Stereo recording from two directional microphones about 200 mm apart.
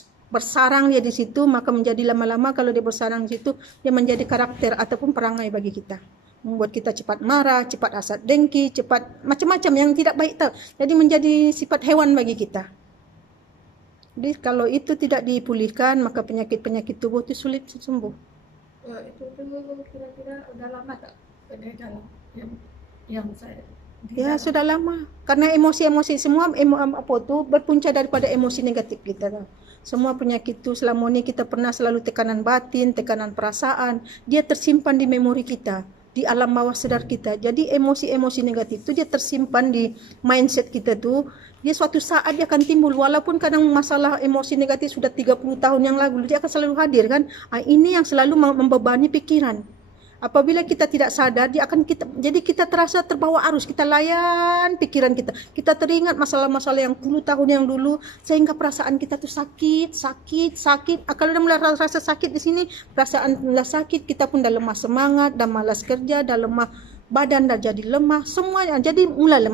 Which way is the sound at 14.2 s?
20° right (ahead or behind).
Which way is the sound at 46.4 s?
25° right (ahead or behind).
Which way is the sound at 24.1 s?
15° right (ahead or behind).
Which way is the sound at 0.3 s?
25° right (ahead or behind).